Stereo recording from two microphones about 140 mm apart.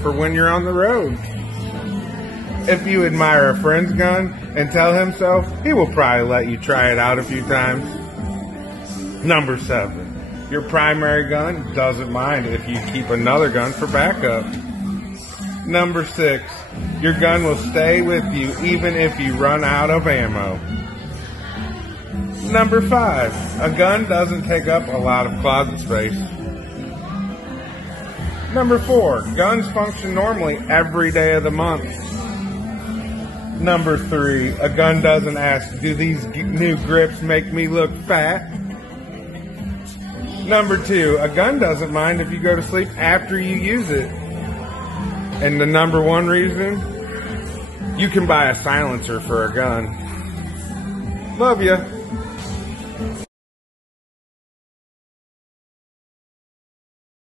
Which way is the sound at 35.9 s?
50° right (ahead or behind).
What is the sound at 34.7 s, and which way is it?
A man's voice, 10° left (ahead or behind).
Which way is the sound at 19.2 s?
Centre (ahead or behind).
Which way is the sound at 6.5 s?
5° left (ahead or behind).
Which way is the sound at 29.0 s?
10° left (ahead or behind).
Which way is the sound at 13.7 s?
10° left (ahead or behind).